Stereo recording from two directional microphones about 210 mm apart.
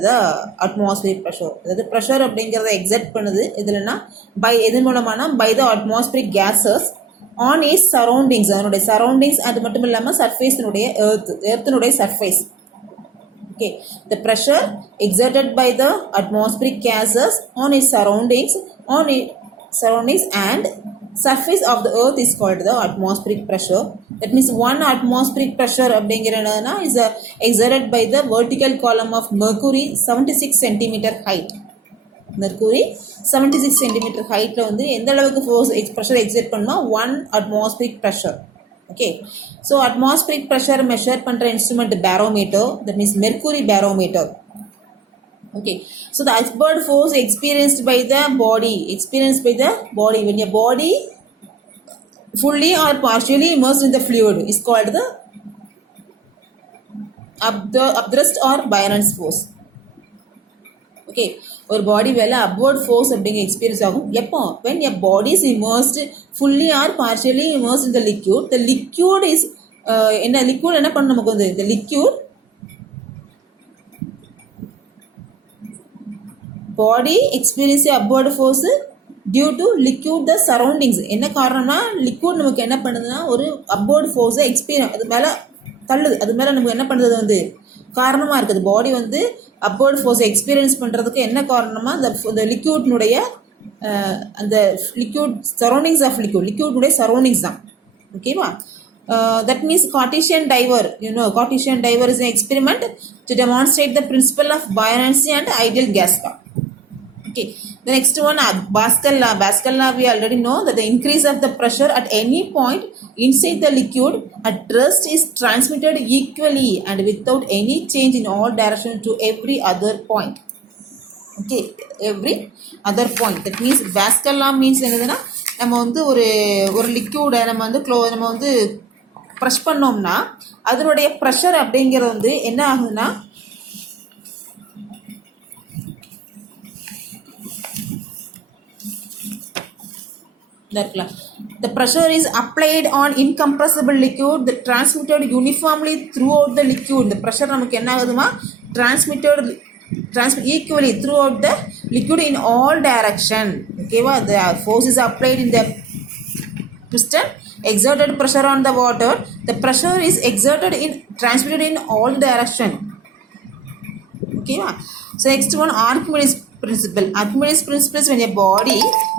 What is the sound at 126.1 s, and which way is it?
Speech, centre (ahead or behind).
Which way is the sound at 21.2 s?
10° right (ahead or behind).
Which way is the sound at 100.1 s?
15° right (ahead or behind).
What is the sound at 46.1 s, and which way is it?
Speech, 15° right (ahead or behind).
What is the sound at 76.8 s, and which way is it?
Speech, 15° right (ahead or behind).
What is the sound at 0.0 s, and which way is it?
A woman's voice, 10° right (ahead or behind).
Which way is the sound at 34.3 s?
15° right (ahead or behind).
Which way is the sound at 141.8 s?
10° right (ahead or behind).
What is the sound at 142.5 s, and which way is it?
A woman's voice, 5° left (ahead or behind).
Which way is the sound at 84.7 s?
15° right (ahead or behind).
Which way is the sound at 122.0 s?
15° right (ahead or behind).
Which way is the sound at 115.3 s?
10° right (ahead or behind).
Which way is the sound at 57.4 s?
15° right (ahead or behind).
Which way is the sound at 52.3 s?
15° right (ahead or behind).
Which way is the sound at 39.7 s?
10° right (ahead or behind).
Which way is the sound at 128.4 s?
15° right (ahead or behind).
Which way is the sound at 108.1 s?
15° right (ahead or behind).